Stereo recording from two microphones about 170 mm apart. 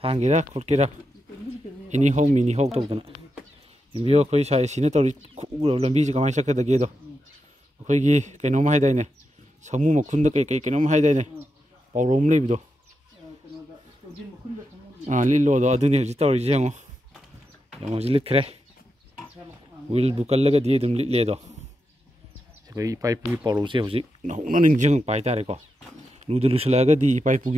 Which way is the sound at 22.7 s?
20° right (ahead or behind).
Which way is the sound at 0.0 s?
40° right (ahead or behind).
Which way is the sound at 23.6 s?
30° right (ahead or behind).